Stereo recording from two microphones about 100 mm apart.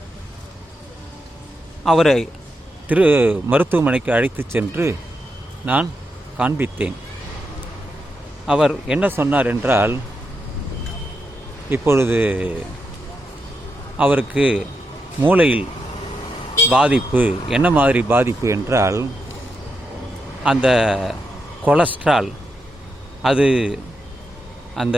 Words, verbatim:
அவரை திரு மருத்துவமனைக்கு அழைத்து சென்று நான் காண்பித்தேன். அவர் என்ன சொன்னார் என்றால், இப்பொழுது அவருக்கு மூளையில் பாதிப்பு. என்ன மாதிரி பாதிப்பு என்றால், அந்த கொலஸ்ட்ரால் அது அந்த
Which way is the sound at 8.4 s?
5° right (ahead or behind).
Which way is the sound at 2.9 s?
15° right (ahead or behind).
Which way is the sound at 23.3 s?
10° right (ahead or behind).